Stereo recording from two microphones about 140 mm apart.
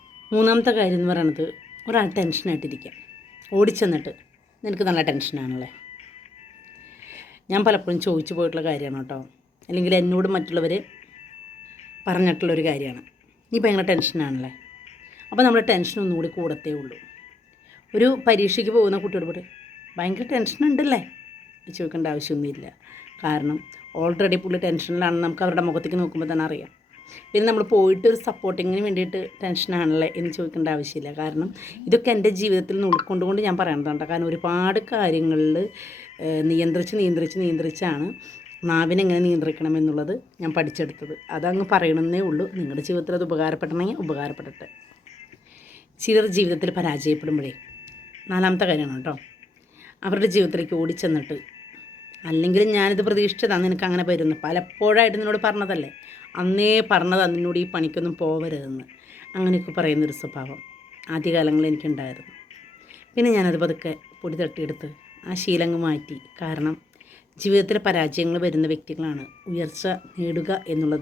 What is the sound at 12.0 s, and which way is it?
Speech, 15° right (ahead or behind).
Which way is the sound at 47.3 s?
15° right (ahead or behind).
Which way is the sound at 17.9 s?
15° right (ahead or behind).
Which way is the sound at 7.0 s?
20° right (ahead or behind).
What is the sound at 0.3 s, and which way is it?
Speech, 20° right (ahead or behind).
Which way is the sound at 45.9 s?
15° right (ahead or behind).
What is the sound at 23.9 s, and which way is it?
Speech, 15° right (ahead or behind).